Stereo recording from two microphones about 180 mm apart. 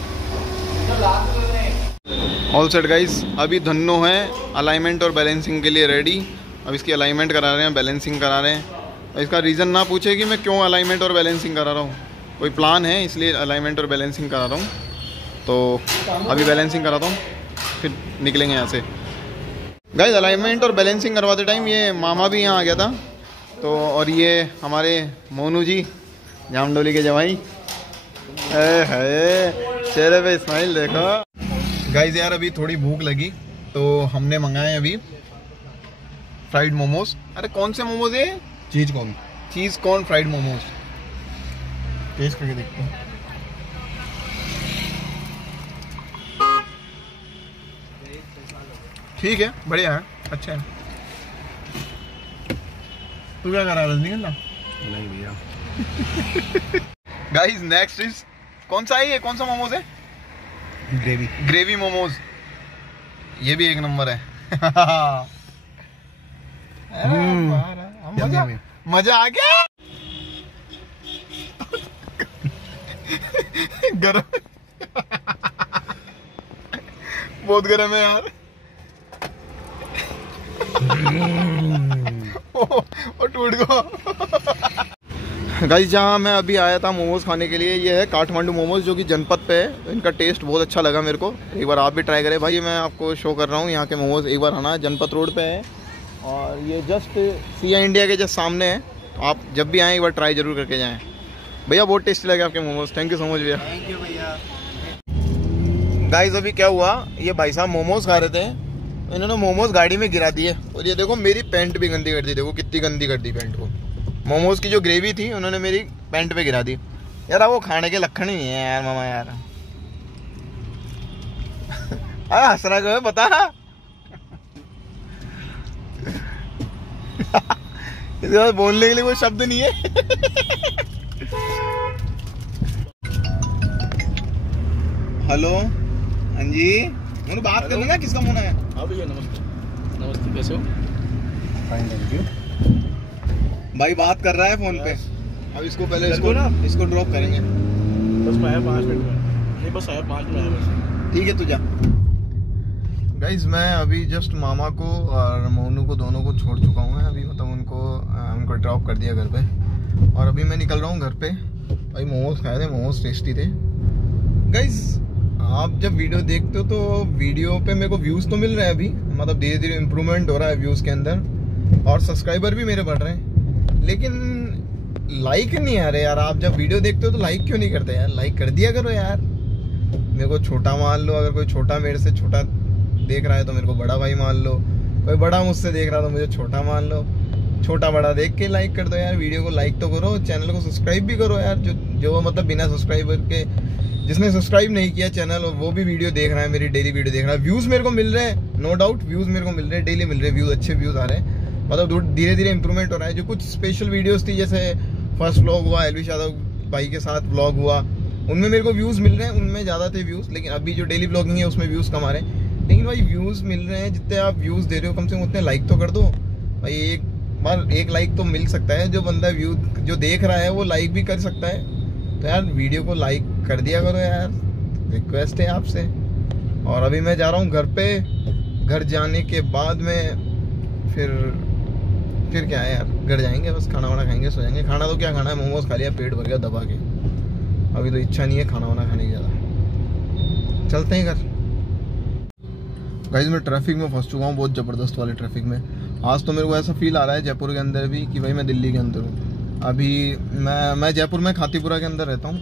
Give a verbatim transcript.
All set guys, अभी धन्नो है alignment और बैलेंसिंग के लिए रेडी। अब इसकी अलाइनमेंट करा रहे हैं, बैलेंसिंग करा रहे हैं। और इसका रीज़न ना पूछे कि मैं क्यों अलाइनमेंट और बैलेंसिंग करा रहा हूँ, कोई प्लान है इसलिए अलाइनमेंट और बैलेंसिंग करा रहा हूँ। तो अभी बैलेंसिंग कराता हूँ, फिर निकलेंगे यहाँ से। गाइस अलाइनमेंट और बैलेंसिंग करवाते टाइम ये मामा भी यहाँ आ गया था, तो और ये हमारे मोनू जी जामडोली के जवाई, है चेहरे पे स्माइल देखो। गाइस यार अभी थोड़ी भूख लगी तो हमने मंगाए अभी फ्राइड मोमोज। अरे कौन से मोमोज है? Cheese corn, cheese corn fried momos. Test करके देखते हैं। ठीक है, बढ़िया है, अच्छा है। तू क्या कर रहा है रजनीकांत? नहीं भैया। गाइस नेक्स्ट इज कौन सा है ये? कौन सा मोमोज है? Gravy gravy momos. ये भी एक नंबर है। मजा मजा आ गया। गरम बहुत गरम है यार। और टूट गया। गाइस जहाँ मैं अभी आया था मोमोज खाने के लिए, ये है काठमांडू मोमोज जो कि जनपद पे है। इनका टेस्ट बहुत अच्छा लगा मेरे को, एक बार आप भी ट्राई करें भाई। मैं आपको शो कर रहा हूँ यहाँ के मोमोज, एक बार आना। जनपद रोड पे है और ये जस्ट सिया इंडिया के जस्ट सामने है। तो आप जब भी आएँ एक बार ट्राई जरूर करके जाएँ भैया, बहुत टेस्टी लगे आपके momos. Thank you so much भैया। थैंक यू भैया। गाइस अभी क्या हुआ, ये भाई साहब मोमोज खा रहे थे, इन्होंने मोमोज गाड़ी में गिरा दिए और ये देखो मेरी पैंट भी गंदी कर दी। देखो कितनी गंदी कर दी पैंट को। मोमोज की जो ग्रेवी थी उन्होंने मेरी पैंट पे गिरा दी। यार वो खाने के लक्षण ही है यार मामा यार। अरे हंस रहा क्यों है बता। इसके बाद बोलने के लिए कोई शब्द नहीं है। हेलो, हाँ जी, मैंने बात करनी ना, किसका फोन है? हाँ भैया नमस्ते। नमस्ते, कैसे हो? Fine thank you. भाई बात कर रहा है फोन पे। अब इसको पहले इसको ना इसको ड्रॉप करेंगे। बस मैं आया पाँच मिनट में। नहीं बस आया पाँच मिनट में। ठीक है तू जा। गाइज मैं अभी जस्ट मामा को और मोनू को दोनों को छोड़ चुका हूँ। अभी मतलब उनको उनको ड्रॉप कर दिया घर पे और अभी मैं निकल रहा हूँ घर पे। भाई मोमोज खाए थे, मोमोज टेस्टी थे। गाइज आप जब वीडियो देखते हो तो वीडियो पे मेरे को व्यूज़ तो मिल रहे हैं अभी, मतलब धीरे धीरे इम्प्रूवमेंट हो रहा है व्यूज़ के अंदर और सब्सक्राइबर भी मेरे बढ़ रहे हैं, लेकिन लाइक नहीं आ रहे यार। आप जब वीडियो देखते हो तो लाइक क्यों नहीं करते यार? लाइक कर दिया करो यार। मेरे को छोटा मान लो, अगर कोई छोटा मेरे से छोटा देख रहा है तो मेरे को बड़ा भाई मान लो, कोई बड़ा मुझसे देख रहा है तो मुझे छोटा मान लो। छोटा बड़ा देख के लाइक कर दो यार। वीडियो को लाइक तो करो, चैनल को सब्सक्राइब भी करो यार। जो जो मतलब बिना सब्सक्राइबर के, जिसने सब्सक्राइब नहीं किया चैनल, वो भी वीडियो देख रहा है, मेरी डेली वीडियो देख रहा है। व्यूज़ मेरे को मिल रहे हैं, नो डाउट व्यूज़ मेरे को मिल रहे हैं, डेली मिल रहे हैं व्यूज़, अच्छे व्यूज़ आ रहे हैं। मतलब धीरे धीरे इंप्रूवमेंट हो रहा है। जो कुछ स्पेशल वीडियोस थी, जैसे फर्स्ट व्लॉग हुआ एलविश यादव भाई के साथ व्लॉग हुआ, उनमें मेरे को व्यूज़ मिल रहे हैं, उनमें ज़्यादा थे व्यूज़। लेकिन अभी जो डेली व्लॉगिंग है उसमें व्यूज़ कम आ रहे हैं। लेकिन भाई व्यूज़ मिल रहे हैं, जितने आप व्यूज़ दे रहे हो कम से कम उतने लाइक तो कर दो भाई। एक बार एक लाइक तो मिल सकता है, जो बंदा व्यू जो देख रहा है वो लाइक भी कर सकता है। तो यार वीडियो को लाइक कर दिया करो यार, रिक्वेस्ट है आपसे। और अभी मैं जा रहा हूँ घर पे। घर जाने के बाद में फिर फिर क्या है यार, घर जाएंगे, बस खाना वाना खाएंगे, सो जाएंगे। खाना तो क्या खाना है, मोमोज खा लिया, पेट भर गया दबा के। अभी तो इच्छा नहीं है खाना वाना खाने की ज़्यादा। चलते हैं घर। गाइस मैं ट्रैफिक में फंस चुका हूँ, बहुत ज़बरदस्त वाले ट्रैफिक में। आज तो मेरे को ऐसा फील आ रहा है जयपुर के अंदर भी कि भाई मैं दिल्ली के अंदर हूँ। अभी मैं मैं जयपुर में खातीपुरा के अंदर रहता हूँ।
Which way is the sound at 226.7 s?
5° left (ahead or behind).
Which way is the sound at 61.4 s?
5° left (ahead or behind).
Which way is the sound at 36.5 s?
10° left (ahead or behind).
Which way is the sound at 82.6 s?
30° left (ahead or behind).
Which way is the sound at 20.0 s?
5° left (ahead or behind).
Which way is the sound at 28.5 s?
10° left (ahead or behind).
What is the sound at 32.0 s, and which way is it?
Speech, centre (ahead or behind).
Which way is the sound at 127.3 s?
15° left (ahead or behind).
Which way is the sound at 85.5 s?
10° left (ahead or behind).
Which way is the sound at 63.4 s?
Centre (ahead or behind).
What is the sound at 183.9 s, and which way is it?
A man's voice, 5° left (ahead or behind).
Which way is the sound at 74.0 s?
30° left (ahead or behind).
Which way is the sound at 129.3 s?
40° left (ahead or behind).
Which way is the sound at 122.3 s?
15° left (ahead or behind).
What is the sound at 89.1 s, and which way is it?
Speech, 10° left (ahead or behind).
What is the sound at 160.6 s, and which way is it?
A man's voice, 5° left (ahead or behind).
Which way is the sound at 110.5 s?
35° left (ahead or behind).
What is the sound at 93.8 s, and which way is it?
Speech, 25° left (ahead or behind).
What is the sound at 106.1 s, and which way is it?
A man's voice, 15° left (ahead or behind).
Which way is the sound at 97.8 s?
10° left (ahead or behind).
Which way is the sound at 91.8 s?
10° left (ahead or behind).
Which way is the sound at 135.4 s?
55° left (ahead or behind).